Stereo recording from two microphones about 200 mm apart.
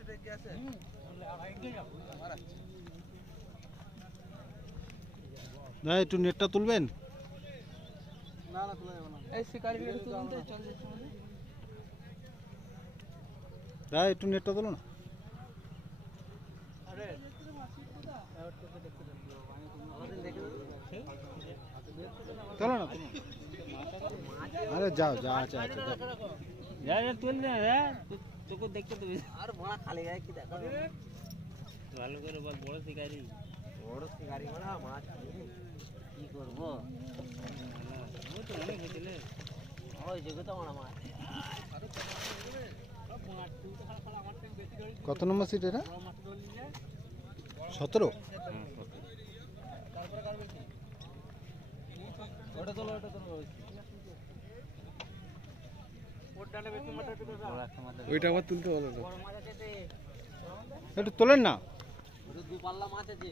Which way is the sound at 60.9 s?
5° left (ahead or behind).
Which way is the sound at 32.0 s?
45° right (ahead or behind).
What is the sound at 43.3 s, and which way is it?
Vehicle, 40° right (ahead or behind).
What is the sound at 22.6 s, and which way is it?
Speech, 5° right (ahead or behind).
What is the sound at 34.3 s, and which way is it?
Speech, 10° left (ahead or behind).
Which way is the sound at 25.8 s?
20° right (ahead or behind).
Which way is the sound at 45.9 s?
25° right (ahead or behind).